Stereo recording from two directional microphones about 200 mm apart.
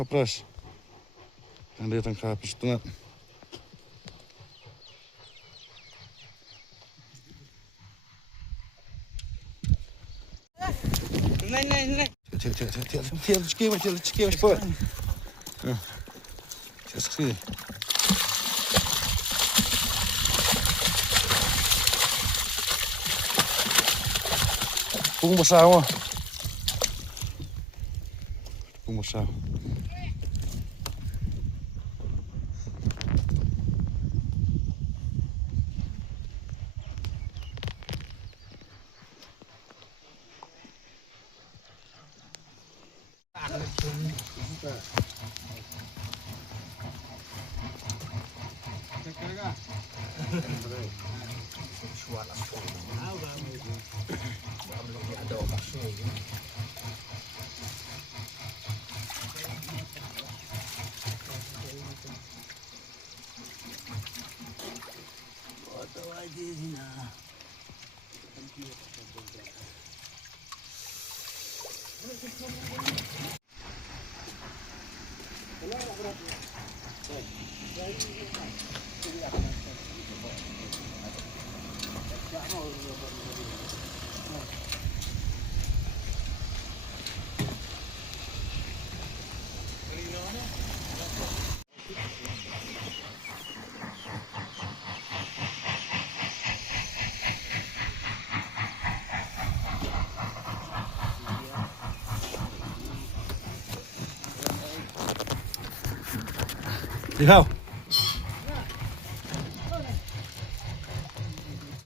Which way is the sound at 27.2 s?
10° right (ahead or behind).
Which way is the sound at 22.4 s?
Centre (ahead or behind).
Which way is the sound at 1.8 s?
Centre (ahead or behind).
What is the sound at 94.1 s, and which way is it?
Hiss, 20° right (ahead or behind).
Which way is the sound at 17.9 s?
5° left (ahead or behind).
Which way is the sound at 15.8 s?
10° left (ahead or behind).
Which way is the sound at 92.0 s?
35° right (ahead or behind).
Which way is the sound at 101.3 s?
15° left (ahead or behind).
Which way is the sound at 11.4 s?
45° right (ahead or behind).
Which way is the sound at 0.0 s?
Centre (ahead or behind).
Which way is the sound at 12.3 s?
Centre (ahead or behind).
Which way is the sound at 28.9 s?
5° right (ahead or behind).